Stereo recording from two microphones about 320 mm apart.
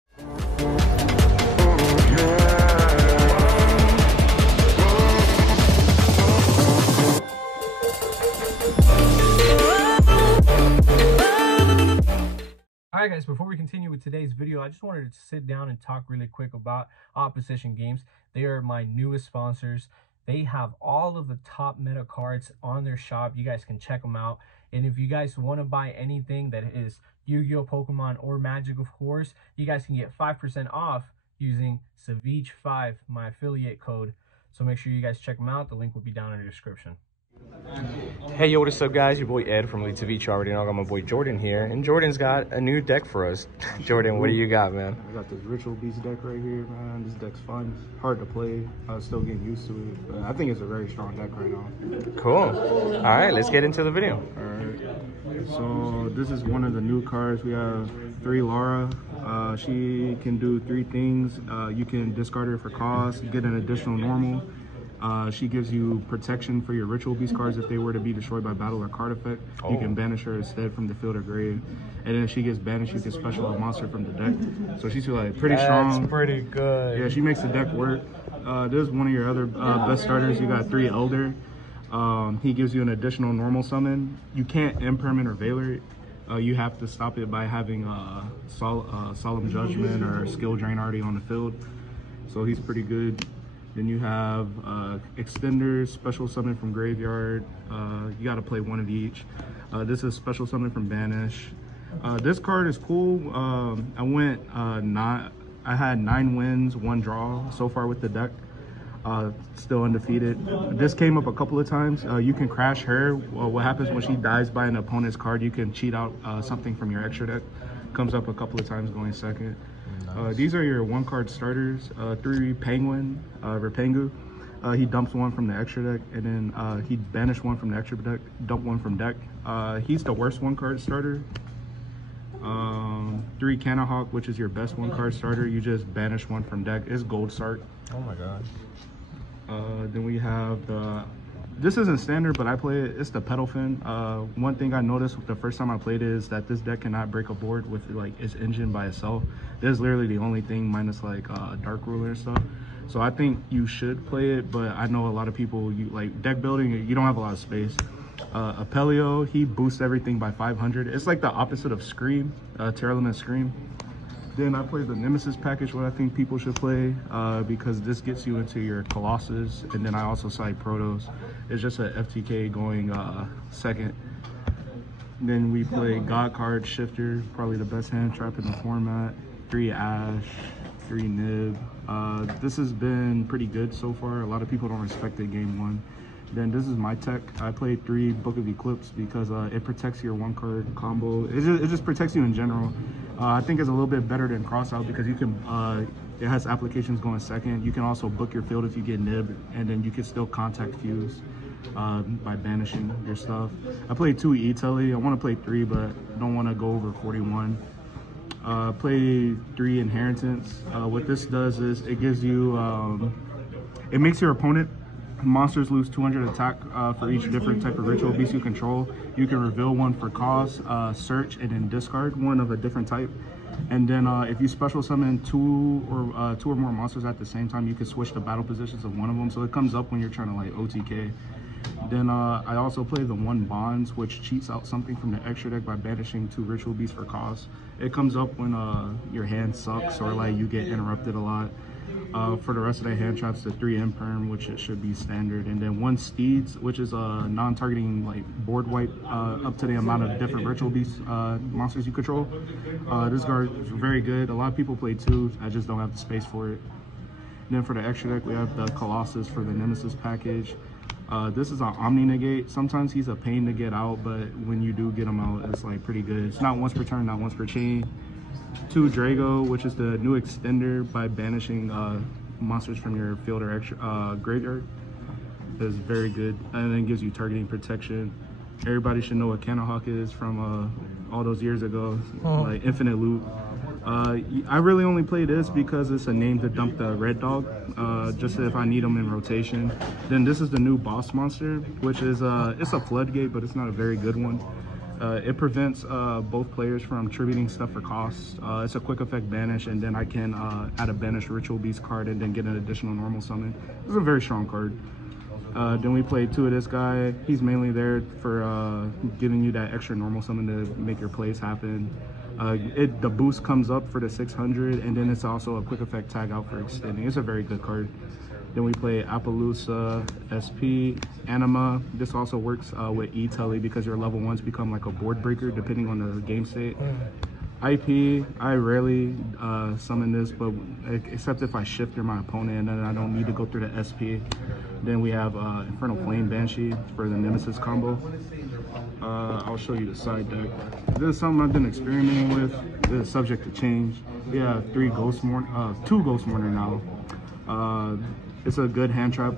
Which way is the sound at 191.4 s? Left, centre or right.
Centre.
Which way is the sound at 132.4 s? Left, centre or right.
Centre.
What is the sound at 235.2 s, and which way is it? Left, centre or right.
Speech, centre.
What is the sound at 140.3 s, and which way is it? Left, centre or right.
A man's voice, centre.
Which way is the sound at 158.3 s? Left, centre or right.
Centre.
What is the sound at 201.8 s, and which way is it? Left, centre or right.
A man's voice, centre.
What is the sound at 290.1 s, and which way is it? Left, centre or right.
Speech, centre.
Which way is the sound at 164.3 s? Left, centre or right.
Centre.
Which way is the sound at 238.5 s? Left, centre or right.
Centre.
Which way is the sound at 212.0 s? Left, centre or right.
Centre.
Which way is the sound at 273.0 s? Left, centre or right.
Centre.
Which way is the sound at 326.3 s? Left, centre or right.
Centre.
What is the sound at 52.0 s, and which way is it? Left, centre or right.
Speech, centre.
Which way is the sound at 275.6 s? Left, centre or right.
Centre.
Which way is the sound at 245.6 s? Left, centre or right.
Centre.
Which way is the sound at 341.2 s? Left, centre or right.
Centre.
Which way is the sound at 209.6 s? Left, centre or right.
Centre.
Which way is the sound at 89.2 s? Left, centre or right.
Centre.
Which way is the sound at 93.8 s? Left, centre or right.
Centre.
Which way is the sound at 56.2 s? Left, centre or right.
Centre.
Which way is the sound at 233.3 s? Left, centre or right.
Centre.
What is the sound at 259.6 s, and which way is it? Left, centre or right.
Speech, centre.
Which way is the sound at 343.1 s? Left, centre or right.
Centre.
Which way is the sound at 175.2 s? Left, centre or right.
Centre.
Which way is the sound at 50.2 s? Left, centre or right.
Centre.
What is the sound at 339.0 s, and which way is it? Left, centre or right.
Speech, centre.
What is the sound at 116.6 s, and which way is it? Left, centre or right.
Speech, centre.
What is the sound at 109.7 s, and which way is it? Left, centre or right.
Speech, centre.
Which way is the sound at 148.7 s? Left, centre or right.
Centre.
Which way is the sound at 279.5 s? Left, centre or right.
Centre.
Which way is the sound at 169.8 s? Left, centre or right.
Centre.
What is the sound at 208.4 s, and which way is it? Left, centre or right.
A man's voice, centre.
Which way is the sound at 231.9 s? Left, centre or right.
Centre.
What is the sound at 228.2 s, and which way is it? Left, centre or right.
Speech, centre.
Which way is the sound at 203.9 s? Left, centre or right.
Centre.